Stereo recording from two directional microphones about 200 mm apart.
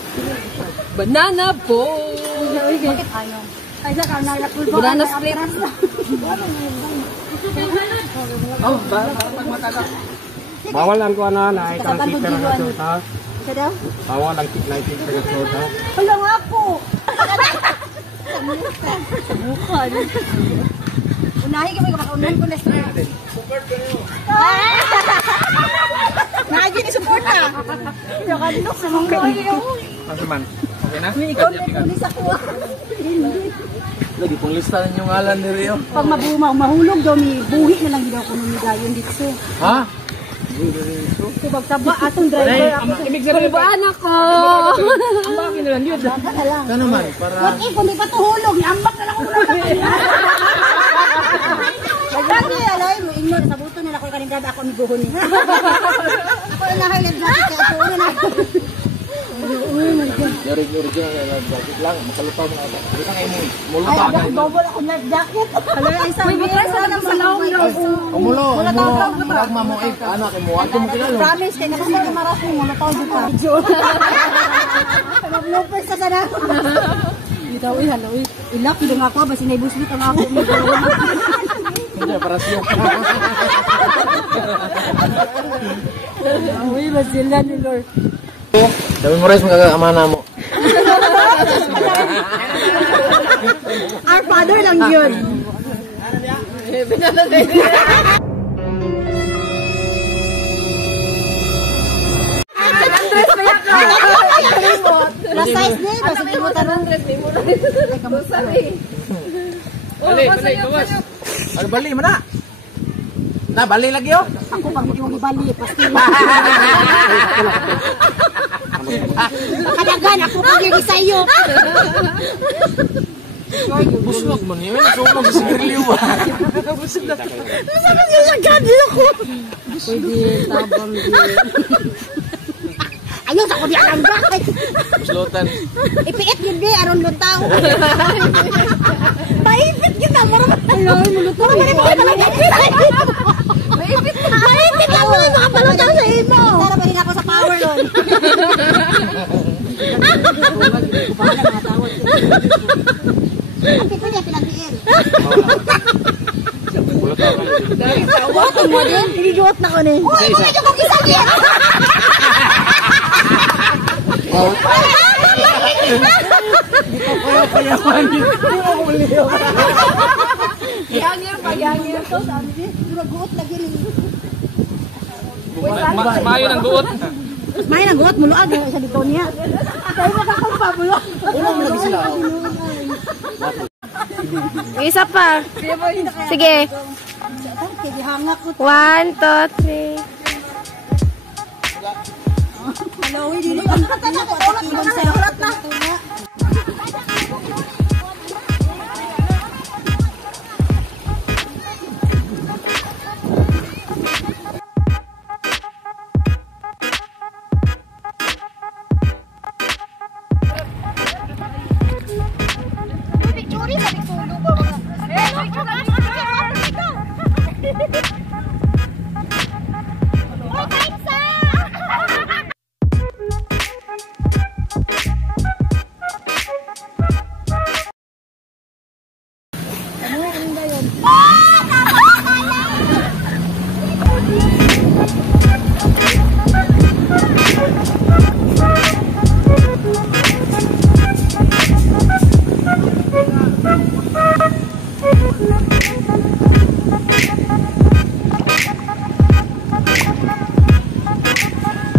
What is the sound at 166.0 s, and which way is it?
Hubbub, 50° right (ahead or behind).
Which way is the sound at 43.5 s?
20° left (ahead or behind).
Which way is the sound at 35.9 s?
5° left (ahead or behind).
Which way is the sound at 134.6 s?
50° right (ahead or behind).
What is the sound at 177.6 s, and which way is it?
Speech, 55° right (ahead or behind).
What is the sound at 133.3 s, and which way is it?
Speech, 5° right (ahead or behind).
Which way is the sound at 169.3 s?
15° right (ahead or behind).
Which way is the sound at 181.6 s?
15° right (ahead or behind).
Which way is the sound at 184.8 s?
5° left (ahead or behind).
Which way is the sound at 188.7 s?
10° left (ahead or behind).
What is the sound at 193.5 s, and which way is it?
Speech, 10° right (ahead or behind).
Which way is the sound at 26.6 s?
35° right (ahead or behind).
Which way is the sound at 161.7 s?
10° right (ahead or behind).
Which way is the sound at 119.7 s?
10° right (ahead or behind).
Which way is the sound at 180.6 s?
15° left (ahead or behind).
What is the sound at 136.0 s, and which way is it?
Speech, 10° right (ahead or behind).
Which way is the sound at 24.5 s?
10° right (ahead or behind).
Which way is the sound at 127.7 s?
55° right (ahead or behind).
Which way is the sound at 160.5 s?
15° right (ahead or behind).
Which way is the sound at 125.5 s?
10° left (ahead or behind).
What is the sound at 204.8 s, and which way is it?
Music, centre (ahead or behind).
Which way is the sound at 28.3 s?
5° left (ahead or behind).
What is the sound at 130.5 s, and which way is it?
Speech, 55° right (ahead or behind).